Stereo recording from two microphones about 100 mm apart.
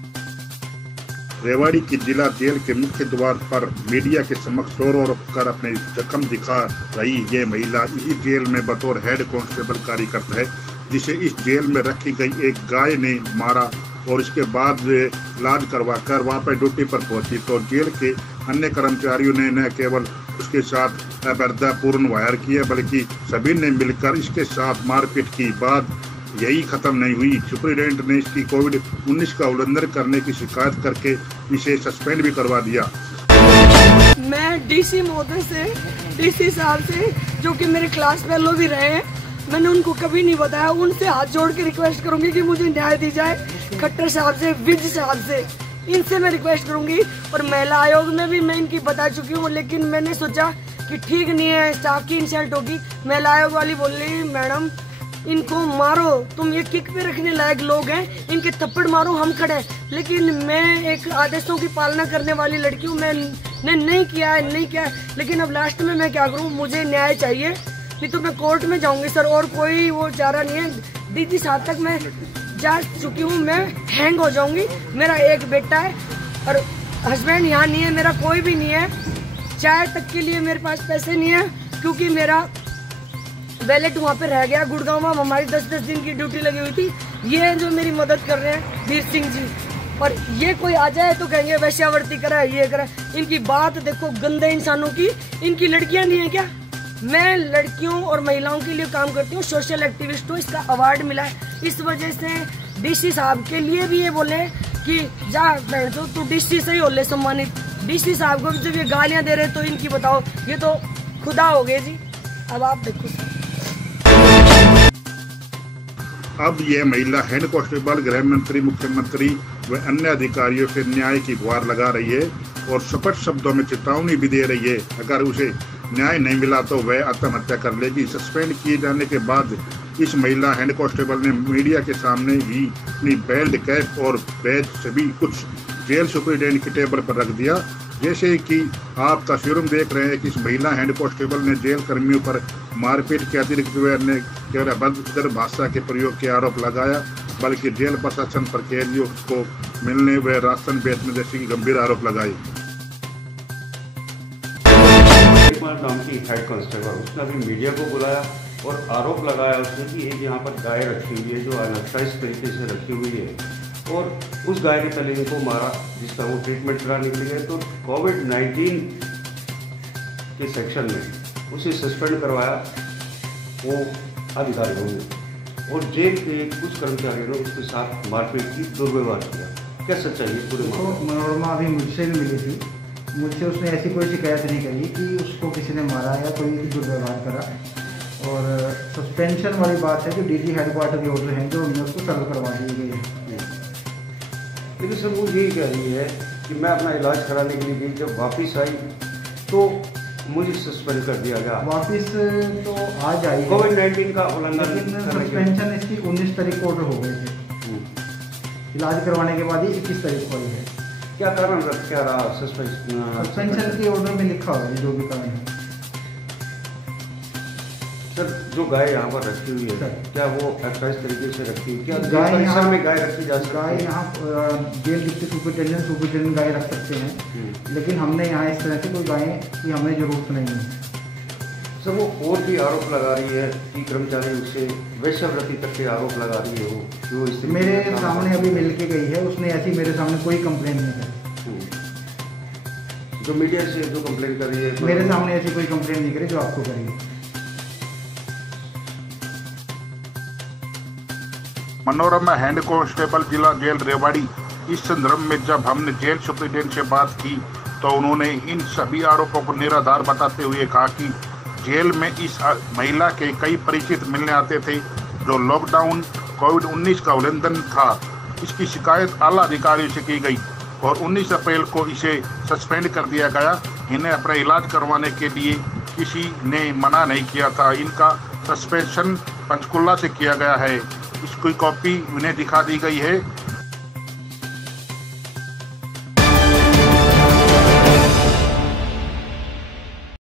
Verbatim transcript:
रेवाड़ी की जिला जेल के मुख्य द्वार पर मीडिया के समक्ष रो रो कर अपने जख्म दिखा रही ये महिला इसी जेल में बतौर हेड कांस्टेबल कार्य करता है, जिसे इस जेल में रखी गई एक गाय ने मारा और इसके बाद इलाज करवा कर वहाँ पर ड्यूटी पर पहुंची तो जेल के अन्य कर्मचारियों ने न केवल उसके साथ अपराधपूर्ण वायर किए बल्कि सभी ने मिलकर इसके साथ मारपीट की। बात यही खत्म नहीं हुई, सुप्रिंटेंडेंट ने इसकी कोविड उन्नीस का उल्लंघन करने की शिकायत करके इसे सस्पेंड भी करवा दिया। मैं डीसी महोदय से डीसी साहब से जो कि मेरे क्लास फेलो भी रहे हैं, मैंने उनको कभी नहीं बताया। उनसे हाथ जोड़ के रिक्वेस्ट करूंगी कि मुझे न्याय दी जाए। खट्टर साहब से, विज साहब से, इनसे मैं रिक्वेस्ट करूंगी और महिला आयोग में भी मैं इनकी बता चुकी हूँ, लेकिन मैंने सोचा कि ठीक नहीं है, स्टाफ की इंसल्ट होगी। महिला आयोग वाली बोल रही मैडम इनको मारो, तुम ये किक पे रखने लायक लोग हैं, इनके थप्पड़ मारो, हम खड़े। लेकिन मैं एक आदेशों की पालना करने वाली लड़की हूँ, मैंने नहीं किया है नहीं किया है लेकिन अब लास्ट में मैं क्या करूँ, मुझे न्याय चाहिए, नहीं तो मैं कोर्ट में जाऊंगी सर। और कोई वो चारा नहीं है। दीदी साहब तक मैं जा चुकी हूँ, मैं हैंग हो जाऊंगी। मेरा एक बेटा है और हस्बैंड यहाँ नहीं है, मेरा कोई भी नहीं है। चाय तक के लिए मेरे पास पैसे नहीं है क्योंकि मेरा वैलेट वहाँ पे रह गया। गुड़गांव में हमारी दस दस दिन की ड्यूटी लगी हुई थी। ये जो मेरी मदद कर रहे हैं वीर सिंह जी, और ये कोई आ जाए तो कहेंगे वैश्यावृत्ति करा, ये करा। इनकी बात देखो, गंदे इंसानों की। इनकी लड़कियां नहीं है क्या? मैं लड़कियों और महिलाओं के लिए काम करती हूँ, सोशल एक्टिविस्ट हूँ, इसका अवार्ड मिला है। इस वजह से डीसी साहब के लिए भी ये बोले कि जा बैठो तू डीसी से ही हो ले सम्मानित। डीसी साहब को जब ये गालियां दे रहे तो इनकी बताओ, ये तो खुदा हो गए जी। अब आप देखो। अब यह महिला हेड कांस्टेबल गृह मंत्री, मुख्यमंत्री व अन्य अधिकारियों से न्याय की गुहार लगा रही है और स्पष्ट शब्दों में चेतावनी भी दे रही है, अगर उसे न्याय नहीं मिला तो वह आत्महत्या कर लेगी। सस्पेंड किए जाने के बाद इस महिला हेड कांस्टेबल ने मीडिया के सामने ही अपनी बेल्ट, कैप और बैज सभी कुछ जेल सुप्रिंटेंडेंट की टेबल पर रख दिया। जैसे कि आप तस्वीरों में देख रहे हैं कि इस महिला हेड कांस्टेबल ने जेल कर्मियों पर मारपीट के अतिरिक्त अन्य केवल अभद्र भाषा के प्रयोग के आरोप लगाया, बल्कि जेल प्रशासन पर कैदियों को मिलने व राशन बेचने जैसे गंभीर आरोप लगाए। नाम की हेड कांस्टेबल, उसने अभी मीडिया को बुलाया और आरोप लगाया उसने कि एक यहाँ पर गाय रखी हुई है जो अनऑथराइज्ड तरीके से रखी हुई है और उस गाय के तले इनको मारा, जिसका वो ट्रीटमेंट कराने के लिए गए तो कोविड नाइन्टीन के सेक्शन में उसे सस्पेंड करवाया वो अधिकारियों ने, और जेल के कुछ कर्मचारियों ने उसके साथ मारपीट की, दुर्व्यवहार किया। क्या सच्चाई है पूरे? मनोरमा अभी मुझसे भी मिली थी, मुझसे उसने ऐसी कोई शिकायत नहीं करी कि उसको किसी ने मारा या कोई दुर्व्यवहार करा। और सस्पेंशन वाली बात है जो डीजी हेडक्वार्टर के ऑर्डर हैं जो उन्हें उसको सर्व करवा दी गई है। लेकिन सर वो यही कह रही है कि मैं अपना इलाज कराने के लिए गई, जब वापस आई तो मुझे सस्पेंड कर दिया गया। वापस तो आज आई कोविड नाइन्टीन का उल्लंघन, लेकिन सस्पेंशन इसकी उन्नीस तारीख को ऑर्डर हो गए थे, इलाज करवाने के बाद ही इक्कीस तारीख को आई है। क्या कारण रख क्या रहा सस्पेंशन? सस्पेंशन के ऑर्डर में लिखा हुआ है जो भी कारण है। सर जो गाय यहाँ पर रखी हुई है क्या वो एक्साइज तरीके से रखी है? क्या गाय यहाँ में गाय रखी जा सकती है? गाय यहाँ जेल डिप्टी सुपरिटेंडेंट सुपरिटेंडेंट गाय रख सकते हैं, लेकिन हमने यहाँ इस तरह से कोई गाय की हमें जरूरत नहीं है। सर वो और भी आरोप लगा रही है कि कर्मचारी उससे वैश्यावृत्ति तक के आरोप लगा रही है, वो जो इस मेरे सामने अभी मिल के गई है, उसने ऐसी मेरे सामने कोई कंप्लेन नहीं करी। जो मीडिया से जो कंप्लेन कर रही है मेरे सामने ऐसी कोई कंप्लेन नहीं करी जो आपको करेगी। मनोरमा हेड कांस्टेबल जिला जेल रेवाड़ी, इस संदर्भ में जब हमने जेल सुप्रिंटेंडेंट से बात की तो उन्होंने इन सभी आरोपों को निराधार बताते हुए कहा कि जेल में इस महिला के कई परिचित मिलने आते थे जो लॉकडाउन कोविड उन्नीस का उल्लंघन था। इसकी शिकायत आला अधिकारियों से की गई और उन्नीस अप्रैल को इसे सस्पेंड कर दिया गया। इन्हें अपना इलाज करवाने के लिए किसी ने मना नहीं किया था। इनका सस्पेंशन पंचकुला से किया गया है। इसकी कॉपी उन्हें दिखा दी गई है।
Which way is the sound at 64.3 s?
10° right (ahead or behind).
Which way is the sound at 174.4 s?
45° left (ahead or behind).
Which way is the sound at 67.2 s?
10° left (ahead or behind).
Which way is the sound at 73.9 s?
15° left (ahead or behind).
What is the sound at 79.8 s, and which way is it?
Speech, centre (ahead or behind).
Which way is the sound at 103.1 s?
15° left (ahead or behind).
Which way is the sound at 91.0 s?
Centre (ahead or behind).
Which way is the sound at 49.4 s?
20° left (ahead or behind).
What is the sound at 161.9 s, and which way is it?
Speech, 45° left (ahead or behind).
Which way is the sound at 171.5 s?
40° left (ahead or behind).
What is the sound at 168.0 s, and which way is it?
Speech, 40° left (ahead or behind).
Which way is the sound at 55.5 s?
10° left (ahead or behind).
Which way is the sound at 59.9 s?
20° left (ahead or behind).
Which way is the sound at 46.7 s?
Centre (ahead or behind).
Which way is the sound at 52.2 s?
Centre (ahead or behind).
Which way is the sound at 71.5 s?
10° left (ahead or behind).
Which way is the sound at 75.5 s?
Centre (ahead or behind).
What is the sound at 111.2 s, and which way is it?
Speech, 15° left (ahead or behind).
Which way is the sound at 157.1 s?
45° left (ahead or behind).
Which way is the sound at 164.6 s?
45° left (ahead or behind).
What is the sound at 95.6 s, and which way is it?
Speech, 10° left (ahead or behind).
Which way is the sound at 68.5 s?
Centre (ahead or behind).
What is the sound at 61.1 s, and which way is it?
Speech, centre (ahead or behind).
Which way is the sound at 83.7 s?
5° left (ahead or behind).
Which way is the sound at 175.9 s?
50° left (ahead or behind).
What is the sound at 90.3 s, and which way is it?
Speech, 45° right (ahead or behind).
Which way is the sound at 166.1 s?
40° left (ahead or behind).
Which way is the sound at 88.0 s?
15° left (ahead or behind).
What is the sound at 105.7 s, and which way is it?
Speech, centre (ahead or behind).